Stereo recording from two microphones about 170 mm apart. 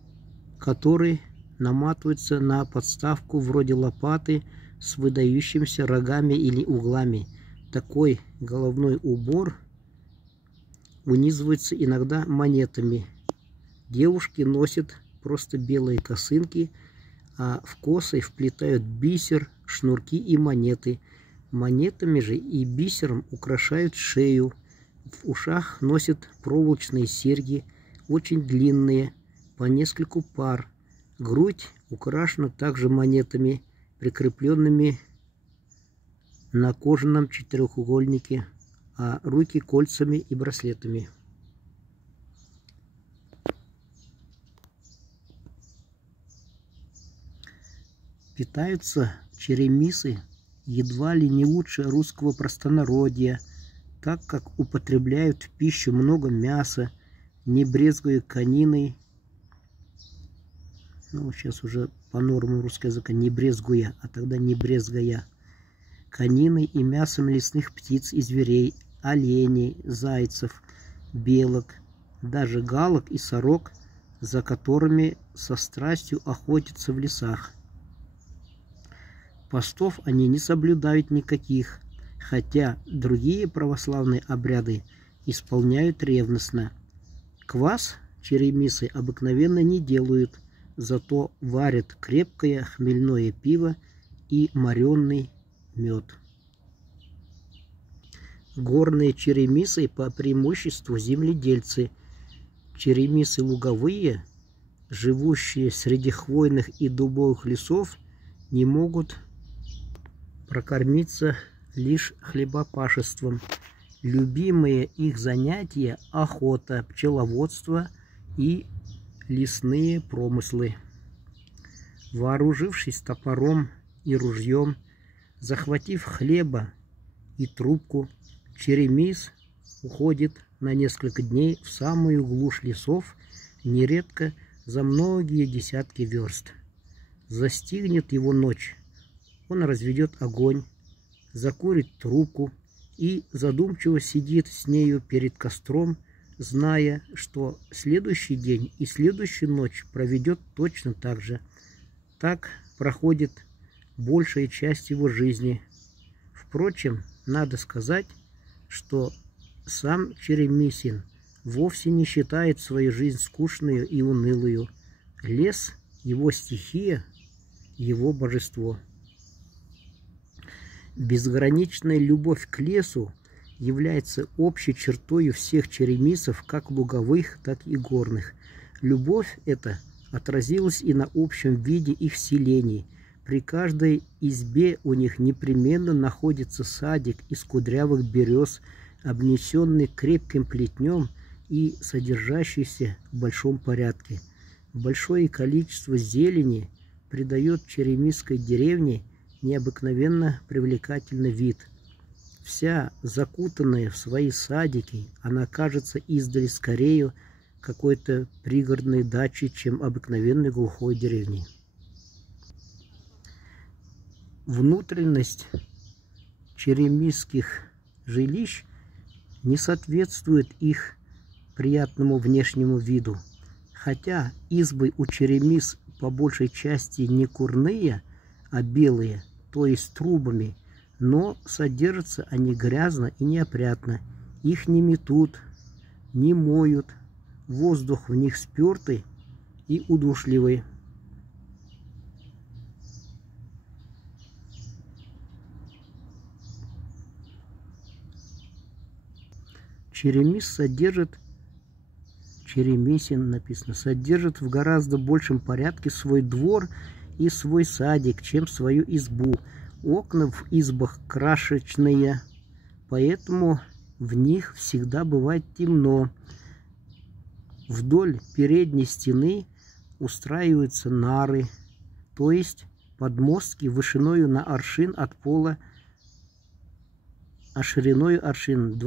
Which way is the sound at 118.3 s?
50° right (ahead or behind).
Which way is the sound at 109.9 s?
Centre (ahead or behind).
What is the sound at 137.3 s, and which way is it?
Speech, 10° right (ahead or behind).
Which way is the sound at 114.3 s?
10° right (ahead or behind).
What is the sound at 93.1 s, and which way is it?
Speech, 15° right (ahead or behind).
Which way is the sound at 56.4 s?
15° right (ahead or behind).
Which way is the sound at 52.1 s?
Centre (ahead or behind).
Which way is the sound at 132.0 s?
10° right (ahead or behind).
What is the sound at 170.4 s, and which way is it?
Speech, 5° right (ahead or behind).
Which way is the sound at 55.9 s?
Centre (ahead or behind).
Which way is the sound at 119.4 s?
15° right (ahead or behind).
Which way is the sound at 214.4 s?
15° right (ahead or behind).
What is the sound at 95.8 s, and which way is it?
Speech, 15° right (ahead or behind).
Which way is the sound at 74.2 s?
20° right (ahead or behind).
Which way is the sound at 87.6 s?
20° right (ahead or behind).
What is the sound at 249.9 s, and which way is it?
Speech, 10° right (ahead or behind).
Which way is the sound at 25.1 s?
10° right (ahead or behind).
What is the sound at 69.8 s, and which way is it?
Speech, 15° right (ahead or behind).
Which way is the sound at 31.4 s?
25° right (ahead or behind).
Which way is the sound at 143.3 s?
15° right (ahead or behind).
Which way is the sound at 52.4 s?
15° right (ahead or behind).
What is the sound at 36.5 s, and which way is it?
Speech, 20° right (ahead or behind).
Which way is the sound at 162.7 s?
15° right (ahead or behind).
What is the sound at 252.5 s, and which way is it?
Speech, 10° right (ahead or behind).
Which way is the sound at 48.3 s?
15° right (ahead or behind).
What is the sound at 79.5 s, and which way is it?
Speech, 15° right (ahead or behind).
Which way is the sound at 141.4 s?
15° right (ahead or behind).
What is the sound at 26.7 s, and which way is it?
Speech, 25° right (ahead or behind).